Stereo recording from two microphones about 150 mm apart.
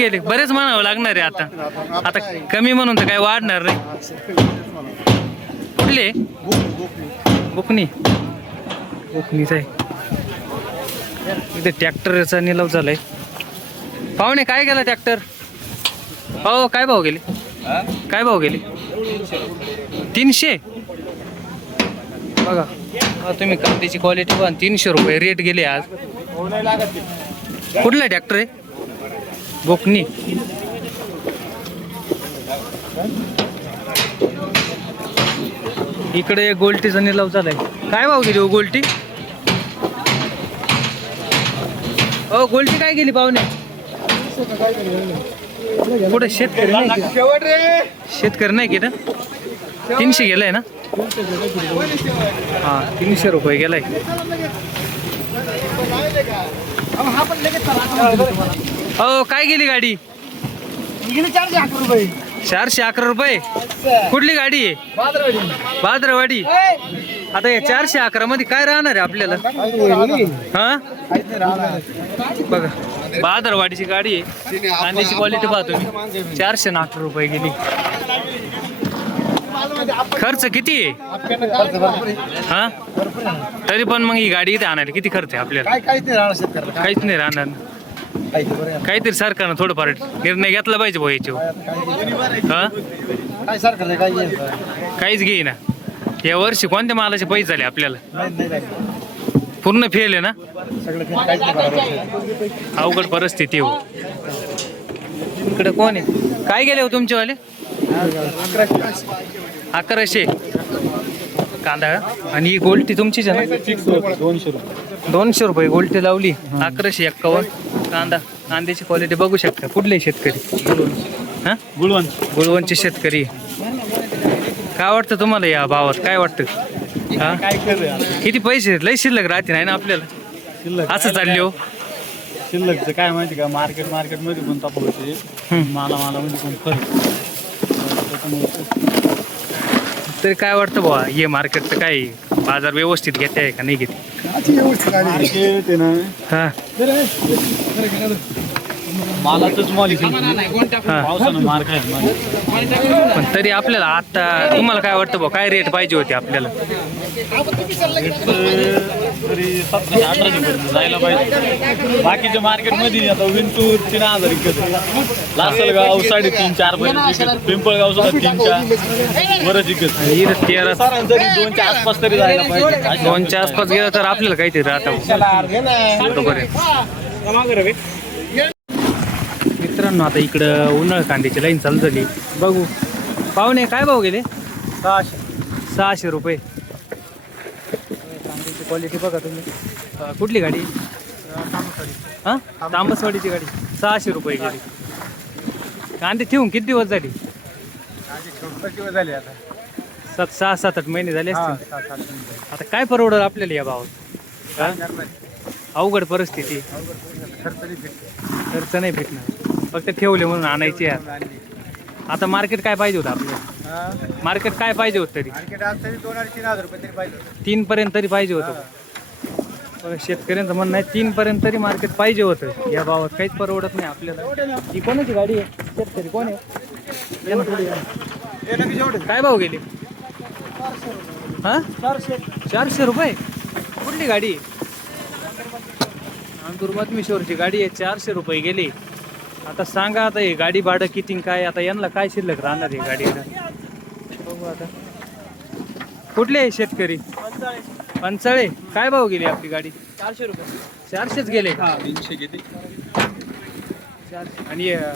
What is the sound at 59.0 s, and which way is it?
Speech, 5° right (ahead or behind).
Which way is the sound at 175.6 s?
50° left (ahead or behind).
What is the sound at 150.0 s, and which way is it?
Speech, 90° left.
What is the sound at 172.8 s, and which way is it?
Speech, 5° left (ahead or behind).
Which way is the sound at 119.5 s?
35° left (ahead or behind).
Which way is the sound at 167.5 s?
Centre (ahead or behind).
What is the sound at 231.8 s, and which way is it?
Speech, 5° left (ahead or behind).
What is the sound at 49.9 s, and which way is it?
Speech, 10° right (ahead or behind).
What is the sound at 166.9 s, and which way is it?
A man's voice, 50° left (ahead or behind).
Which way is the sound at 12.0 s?
5° right (ahead or behind).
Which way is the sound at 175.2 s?
30° left (ahead or behind).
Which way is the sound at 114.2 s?
40° right (ahead or behind).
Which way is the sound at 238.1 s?
10° left (ahead or behind).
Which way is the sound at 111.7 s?
5° right (ahead or behind).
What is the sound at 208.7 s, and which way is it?
Speech, 5° left (ahead or behind).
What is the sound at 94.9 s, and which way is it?
Speech, 10° left (ahead or behind).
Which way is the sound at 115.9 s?
10° right (ahead or behind).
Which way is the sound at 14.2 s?
15° left (ahead or behind).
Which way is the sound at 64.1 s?
15° left (ahead or behind).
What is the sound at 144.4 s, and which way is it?
Speech, 70° left (ahead or behind).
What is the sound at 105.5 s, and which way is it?
Speech, 5° left (ahead or behind).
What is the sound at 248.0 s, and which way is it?
Speech, 5° left (ahead or behind).